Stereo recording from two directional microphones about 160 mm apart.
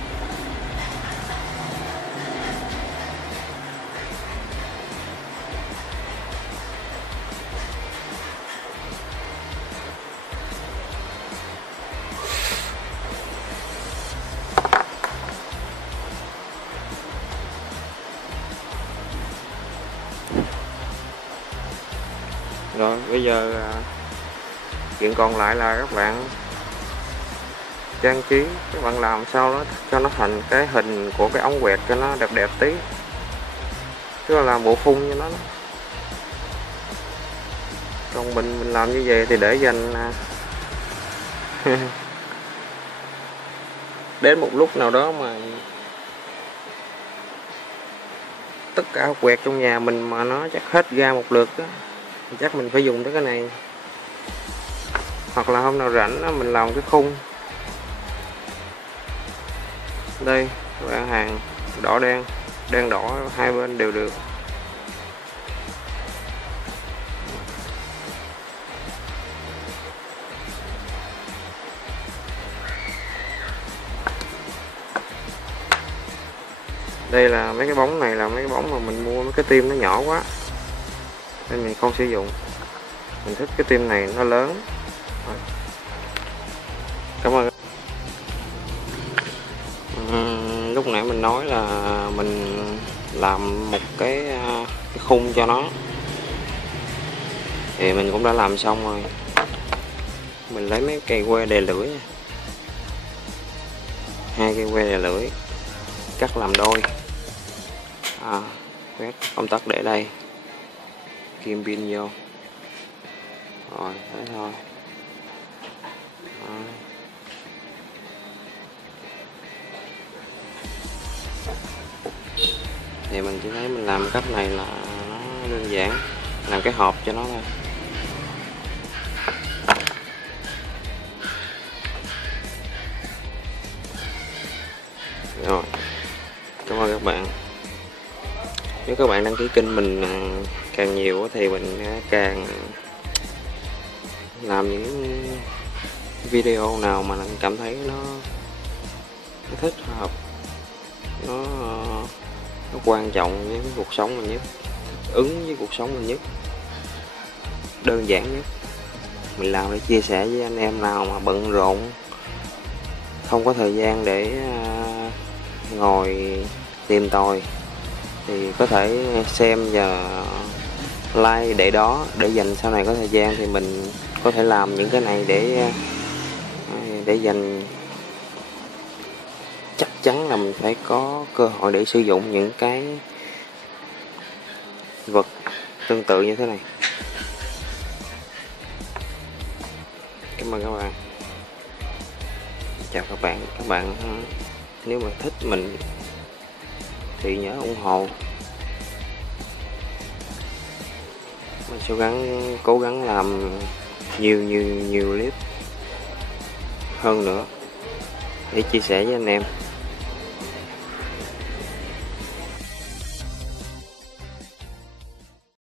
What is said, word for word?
Rồi bây giờ chuyện còn lại là các bạn trang trí, các bạn làm sao đó cho nó thành cái hình của cái ống quẹt cho nó đẹp đẹp tí, chứ là làm bộ phun cho nó. Còn mình mình làm như vậy thì để dành đến một lúc nào đó mà tất cả quẹt trong nhà mình mà nó chắc hết ra một lượt đó, chắc mình phải dùng tới cái này. Hoặc là hôm nào rảnh đó, mình làm cái khung đây, các bạn, hàng đỏ đen, đen đỏ hai bên đều được. Đây là mấy cái bóng này là mấy cái bóng mà mình mua, mấy cái tim nó nhỏ quá nên mình không sử dụng. Mình thích cái tim này nó lớn. Cảm ơn. Uhm, lúc nãy mình nói là mình làm một cái, cái khung cho nó thì mình cũng đã làm xong rồi. Mình lấy mấy cây que đè lưỡi, hai cây que đè lưỡi cắt làm đôi, à, quét công tắc để đây, kim pin vô, rồi thế thôi. Đó. Thì mình chỉ thấy mình làm cách này là nó đơn giản, làm cái hộp cho nó thôi. Rồi, cảm ơn các bạn. Nếu các bạn đăng ký kênh mình càng nhiều thì mình càng làm những video nào mà mình cảm thấy nó, nó thích hợp, nó, nó quan trọng với cái cuộc sống mình nhất, ứng với cuộc sống mình nhất, đơn giản nhất. Mình làm để chia sẻ với anh em nào mà bận rộn, không có thời gian để ngồi tìm tòi thì có thể xem và like để đó, để dành sau này có thời gian thì mình có thể làm những cái này để để dành. Chắc chắn là mình phải có cơ hội để sử dụng những cái vật tương tự như thế này. Cảm ơn các bạn. Chào các bạn. Các bạn nếu mà thích mình thì nhớ ủng hộ. Mình sẽ gắng cố gắng làm nhiều nhiều nhiều clip hơn nữa để chia sẻ với anh em.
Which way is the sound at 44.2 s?
25° right (ahead or behind).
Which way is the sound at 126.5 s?
5° left (ahead or behind).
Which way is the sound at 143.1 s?
10° left (ahead or behind).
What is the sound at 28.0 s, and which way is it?
Speech, 15° right (ahead or behind).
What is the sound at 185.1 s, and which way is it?
Speech, 20° left (ahead or behind).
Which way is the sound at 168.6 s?
20° left (ahead or behind).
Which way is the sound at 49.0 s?
10° right (ahead or behind).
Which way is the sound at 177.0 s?
20° left (ahead or behind).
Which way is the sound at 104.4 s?
5° left (ahead or behind).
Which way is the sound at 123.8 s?
5° left (ahead or behind).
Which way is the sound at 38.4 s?
10° right (ahead or behind).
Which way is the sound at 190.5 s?
10° left (ahead or behind).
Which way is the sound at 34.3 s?
5° right (ahead or behind).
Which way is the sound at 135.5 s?
5° left (ahead or behind).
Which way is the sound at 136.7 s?
5° left (ahead or behind).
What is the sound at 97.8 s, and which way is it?
Speech, 5° left (ahead or behind).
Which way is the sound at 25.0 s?
15° right (ahead or behind).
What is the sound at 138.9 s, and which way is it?
Speech, centre (ahead or behind).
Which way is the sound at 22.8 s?
45° right (ahead or behind).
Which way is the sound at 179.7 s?
20° left (ahead or behind).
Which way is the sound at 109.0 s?
10° left (ahead or behind).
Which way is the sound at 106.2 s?
10° left (ahead or behind).